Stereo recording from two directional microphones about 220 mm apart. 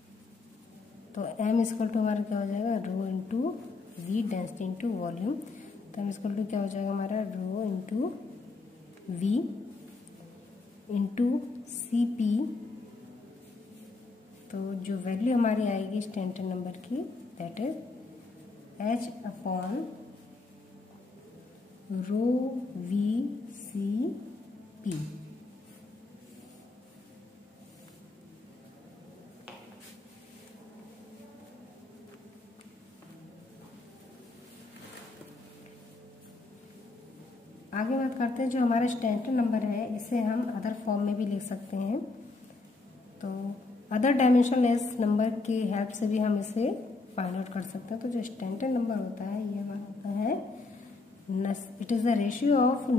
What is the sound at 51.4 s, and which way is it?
A woman's voice, 35° left (ahead or behind).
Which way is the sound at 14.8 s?
35° left (ahead or behind).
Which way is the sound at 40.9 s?
40° left (ahead or behind).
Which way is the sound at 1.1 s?
35° left (ahead or behind).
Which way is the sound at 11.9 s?
35° left (ahead or behind).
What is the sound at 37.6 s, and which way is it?
A woman's voice, 35° left (ahead or behind).